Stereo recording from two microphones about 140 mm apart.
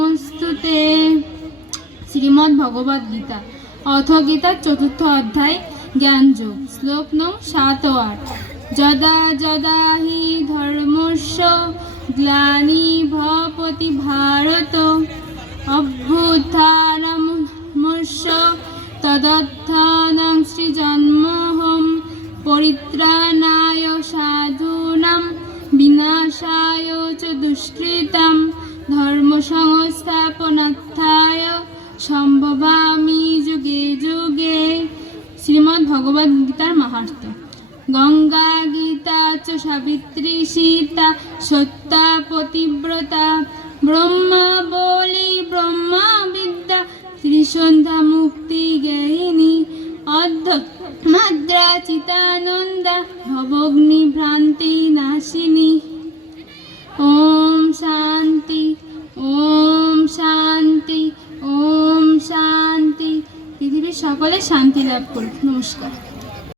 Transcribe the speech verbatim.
নমস্তুতে। শ্রীমদ্ ভগবদ গীতা অথ গীতার চতুর্থ অধ্যায় জ্ঞানযোগ। শ্লোক নং সাত ও আট। যদা যদা হি ধর্মস্য গ্লানি ভবতি ভারত অভ্যুত্থানমস্য তদুত্থানং সৃজন্মোহম পরিত্রাণায় সাধূনাং বিনাশায় চ দুষ্কৃতাম ধর্ম সংস্থাপনার্থায় সম্ভবামি যুগে যুগে। শ্রীমদ্ ভগবদ গীতার মাহাত্ম্য। গঙ্গা গীতা চ সাবিত্রী সীতা সত্যা পতিব্রতা ব্রহ্মা বলি ব্রহ্মা বিদ্যা ত্রিসন্ধ্যা মুক্তি জ্ঞায়িনী অধ্যমাদ্রা চিতানন্দা ভবগ্নি ভ্রান্তি নাশিনী। ওম শান্তি ওম শান্তি ওম শান্তি। পৃথিবীর সকলে শান্তি লাভ করুক। নমস্কার।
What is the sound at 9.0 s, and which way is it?
Music, 55° right (ahead or behind).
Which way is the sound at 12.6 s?
20° right (ahead or behind).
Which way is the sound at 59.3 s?
55° right (ahead or behind).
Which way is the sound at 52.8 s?
50° right (ahead or behind).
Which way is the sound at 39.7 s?
20° right (ahead or behind).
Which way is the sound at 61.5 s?
20° right (ahead or behind).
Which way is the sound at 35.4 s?
20° right (ahead or behind).